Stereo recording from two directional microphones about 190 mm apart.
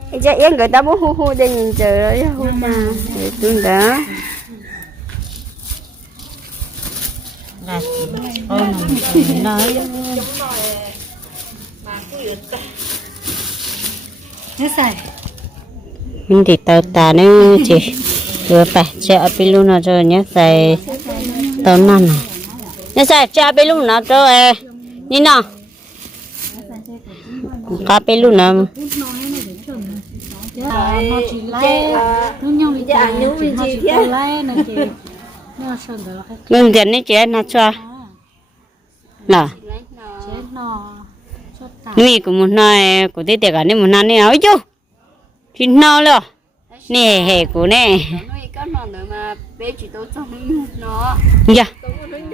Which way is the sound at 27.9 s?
Centre (ahead or behind).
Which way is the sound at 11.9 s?
40° right (ahead or behind).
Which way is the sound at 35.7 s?
15° right (ahead or behind).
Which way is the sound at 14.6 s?
40° right (ahead or behind).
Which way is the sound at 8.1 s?
45° right (ahead or behind).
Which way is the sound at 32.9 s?
40° left (ahead or behind).